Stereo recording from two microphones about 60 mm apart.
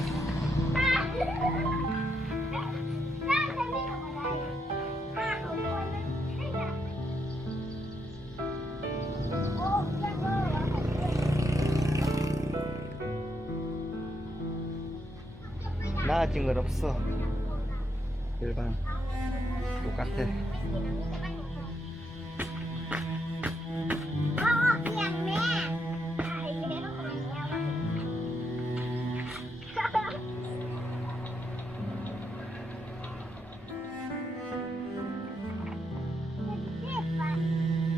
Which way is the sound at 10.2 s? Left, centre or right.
Right.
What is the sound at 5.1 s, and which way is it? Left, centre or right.
Music, centre.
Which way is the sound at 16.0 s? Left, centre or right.
Centre.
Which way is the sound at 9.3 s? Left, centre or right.
Right.